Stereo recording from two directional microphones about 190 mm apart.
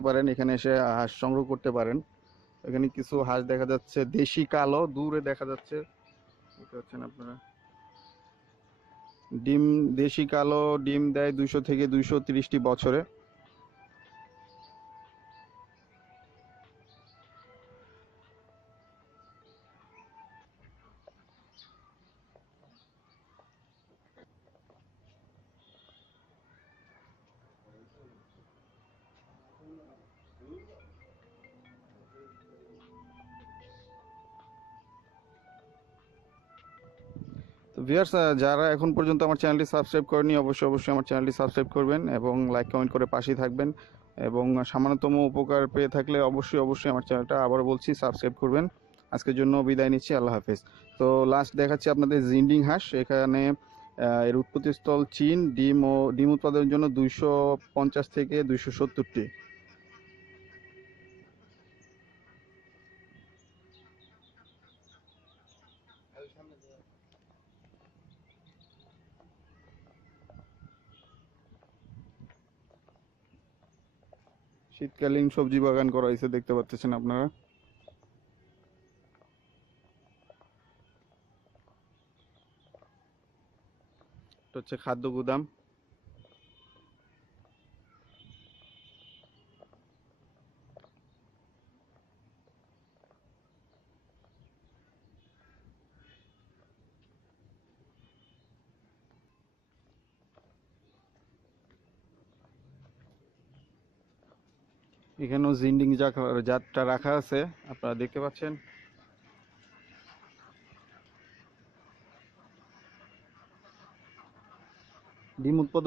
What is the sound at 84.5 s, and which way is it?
A man's voice, 5° right (ahead or behind).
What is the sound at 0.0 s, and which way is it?
Speech, 20° right (ahead or behind).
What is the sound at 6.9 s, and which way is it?
Speech, 10° right (ahead or behind).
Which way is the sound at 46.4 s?
30° right (ahead or behind).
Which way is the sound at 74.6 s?
15° right (ahead or behind).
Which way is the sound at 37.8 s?
25° right (ahead or behind).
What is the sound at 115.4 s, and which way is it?
A man's voice, 15° right (ahead or behind).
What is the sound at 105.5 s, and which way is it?
A man's voice, 25° right (ahead or behind).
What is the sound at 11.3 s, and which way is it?
Speech, 25° right (ahead or behind).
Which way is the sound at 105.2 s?
15° right (ahead or behind).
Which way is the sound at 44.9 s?
35° right (ahead or behind).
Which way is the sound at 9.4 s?
20° right (ahead or behind).